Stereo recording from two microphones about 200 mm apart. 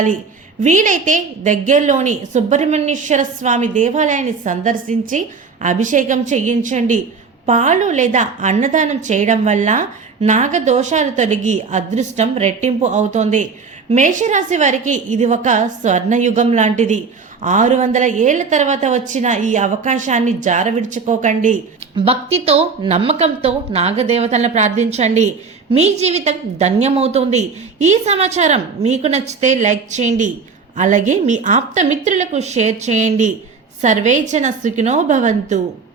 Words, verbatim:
వీలైతే దగ్గరలోని సుబ్రహ్మణ్యేశ్వర స్వామి దేవాలయాన్ని సందర్శించి అభిషేకం చేయించండి. పాలు లేదా అన్నదానం చేయడం వల్ల నాగదోషాలు తొలగి అదృష్టం రెట్టింపు అవుతోంది. మేషరాశి వారికి ఇది ఒక స్వర్ణయుగం లాంటిది. ఆరు వందల ఏళ్ల తర్వాత వచ్చిన ఈ అవకాశాన్ని జారవిడుచుకోకండి. భక్తితో నమ్మకంతో నాగదేవతలను ప్రార్థించండి. మీ జీవితం ధన్యమవుతుంది. ఈ సమాచారం మీకు నచ్చితే లైక్ చేయండి. అలాగే మీ ఆప్త మిత్రులకు షేర్ చేయండి. సర్వే జన సుఖినో భవంతు.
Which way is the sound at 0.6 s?
40° right (ahead or behind).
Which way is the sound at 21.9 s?
30° right (ahead or behind).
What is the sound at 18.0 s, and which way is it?
A woman's voice, 40° right (ahead or behind).